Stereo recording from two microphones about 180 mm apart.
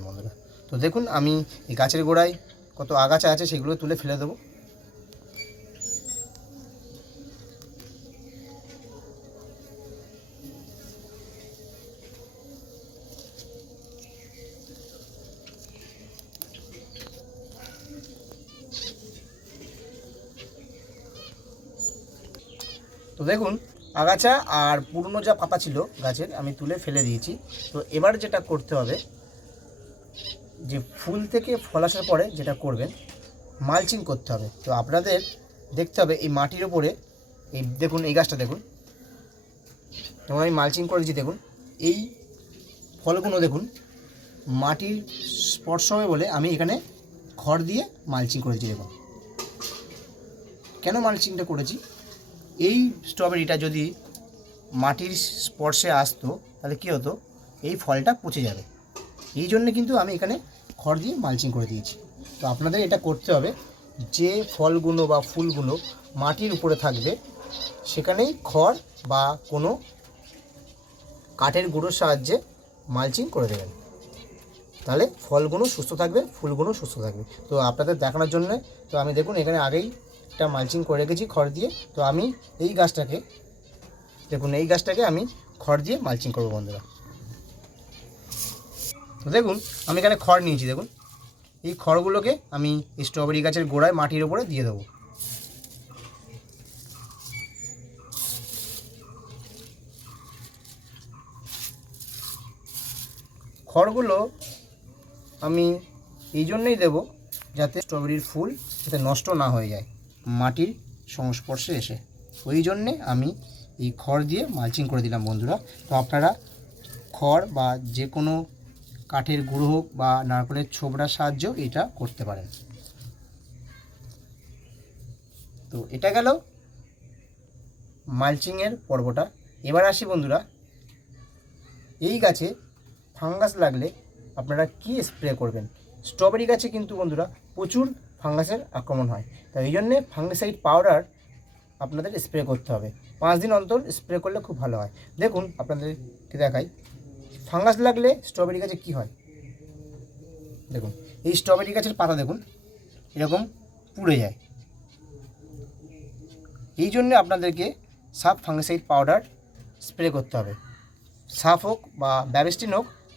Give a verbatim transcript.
বন্ধুরা। তো দেখুন আমি এই গাছের গোড়ায় কত আগাছা আছে সেগুলো তুলে ফেলে দেবো। তো দেখুন আগাছা আর পুরনো যা পাতা ছিল গাছের আমি তুলে ফেলে দিয়েছি। তো এবার যেটা করতে হবে, যে ফুল থেকে ফল আসার পরে যেটা করবেন মালচিং করতে হবে। তো আপনাদের দেখতে হবে এই মাটির ওপরে, এই দেখুন এই গাছটা দেখুন, এবং আমি মালচিং করেছি। দেখুন এই ফলগুলো দেখুন মাটির স্পর্শ হবে বলে আমি এখানে খড় দিয়ে মালচিং করেছি। দেখুন কেন মালচিংটা করেছি, এই স্ট্রবেরিটা যদি মাটির স্পর্শে আসতো তাহলে কী হতো, এই ফলটা পচে যাবে। এই জন্য কিন্তু আমি এখানে খড় দিয়ে মালচিং করে দিয়েছি। তো আপনাদের এটা করতে হবে, যে ফলগুলো বা ফুলগুলো মাটির উপরে থাকবে সেখানেই খড় বা কোনো কাঠের গুঁড়োর সাহায্যে মালচিং করে দেবেন, তাহলে ফলগুলো সুস্থ থাকবে, ফুলগুলো সুস্থ থাকবে। তো আপনাদের দেখানোর জন্য তো আমি দেখুন এখানে আগেই একটা মালচিং করে রেখেছি খড় দিয়ে। তো আমি এই গাছটাকে দেখুন এই গাছটাকে আমি খড় দিয়ে মালচিং করবো বন্ধুরা। তো দেখুন আমি এখানে খড় নিয়েছি, দেখুন এই খড়গুলোকে আমি এই স্ট্রবেরি গাছের গোড়ায় মাটির ওপরে দিয়ে দেবো। খড়গুলো আমি এই জন্যই দেবো যাতে স্ট্রবেরির ফুল যাতে নষ্ট না হয়ে যায় মাটির সংস্পর্শে এসে, ওই জন্যে আমি এই খড় দিয়ে মালচিং করে দিলাম বন্ধুরা। তো আপনারা খড় বা যে কোনো কাঠের গুঁড়ো হোক বা নারকেলের ছোবড়ার সাহায্যেও এটা করতে পারেন। তো এটা গেল মালচিংয়ের পর্বটা। এবার আসি বন্ধুরা, এই গাছে ফাঙ্গাস লাগলে আপনারা কি স্প্রে করবেন। স্ট্রবেরি গাছে কিন্তু বন্ধুরা প্রচুর ফাঙ্গাসের আক্রমণ হয়, তাই এই জন্যে ফাঙ্গিসাইড পাউডার আপনাদের স্প্রে করতে হবে। পাঁচ দিন অন্তর স্প্রে করলে খুব ভালো হয়। দেখুন আপনাদেরকে দেখাই ফাঙ্গাস লাগলে স্ট্রবেরি গাছে কী হয়। দেখুন এই স্ট্রবেরি গাছের পাতা দেখুন এরকম পুড়ে যায়। এই জন্যে আপনাদেরকে সাফ ফাঙ্গিসাইড পাউডার স্প্রে করতে হবে। সাফ হোক বা ব্যাবিস্টিন হোক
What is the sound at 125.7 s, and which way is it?
Speech, centre (ahead or behind).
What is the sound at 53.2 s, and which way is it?
Speech, 5° right (ahead or behind).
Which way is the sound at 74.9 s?
15° right (ahead or behind).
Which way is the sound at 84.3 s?
5° right (ahead or behind).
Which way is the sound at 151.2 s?
10° right (ahead or behind).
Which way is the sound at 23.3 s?
Centre (ahead or behind).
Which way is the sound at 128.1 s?
10° right (ahead or behind).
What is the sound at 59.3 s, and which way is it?
Speech, 10° right (ahead or behind).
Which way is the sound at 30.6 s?
10° right (ahead or behind).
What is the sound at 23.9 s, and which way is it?
Speech, 10° right (ahead or behind).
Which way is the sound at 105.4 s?
10° right (ahead or behind).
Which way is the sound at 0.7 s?
5° left (ahead or behind).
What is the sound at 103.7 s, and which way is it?
Speech, 5° right (ahead or behind).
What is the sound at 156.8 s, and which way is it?
A man's voice, centre (ahead or behind).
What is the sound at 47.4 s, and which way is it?
Speech, 20° right (ahead or behind).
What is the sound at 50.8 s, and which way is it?
Speech, 20° right (ahead or behind).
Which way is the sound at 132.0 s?
20° right (ahead or behind).